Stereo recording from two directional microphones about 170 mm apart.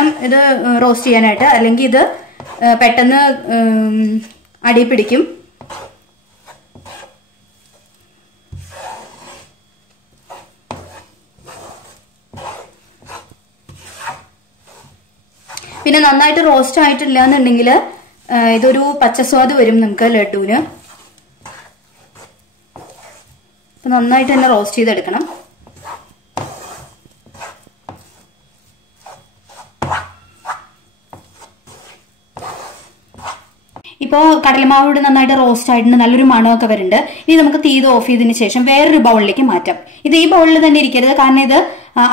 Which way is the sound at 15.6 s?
55° left (ahead or behind).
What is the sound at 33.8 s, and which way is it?
A woman's voice, 40° left (ahead or behind).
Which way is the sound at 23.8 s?
50° left (ahead or behind).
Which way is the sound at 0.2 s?
55° left (ahead or behind).